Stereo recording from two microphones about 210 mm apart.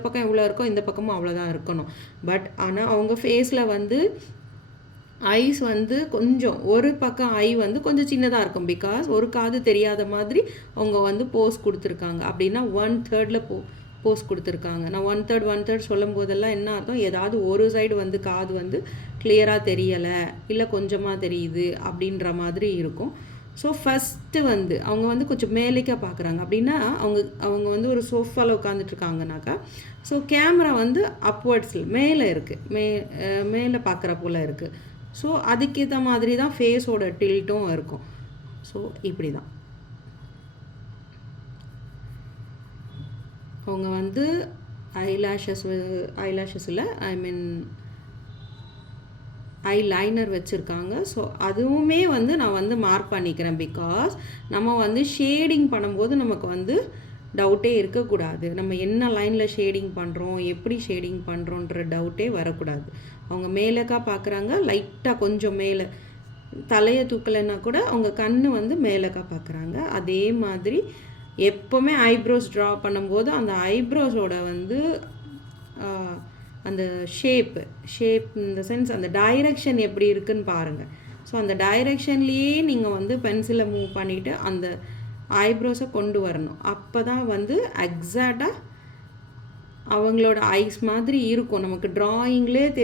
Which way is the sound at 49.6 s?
40° left (ahead or behind).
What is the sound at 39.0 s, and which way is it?
Speech, 40° left (ahead or behind).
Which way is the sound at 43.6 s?
40° left (ahead or behind).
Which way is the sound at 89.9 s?
40° left (ahead or behind).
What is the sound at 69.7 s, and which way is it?
Speech, 40° left (ahead or behind).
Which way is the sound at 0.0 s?
40° left (ahead or behind).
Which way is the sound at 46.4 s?
40° left (ahead or behind).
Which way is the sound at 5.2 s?
40° left (ahead or behind).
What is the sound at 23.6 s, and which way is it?
A woman's voice, 40° left (ahead or behind).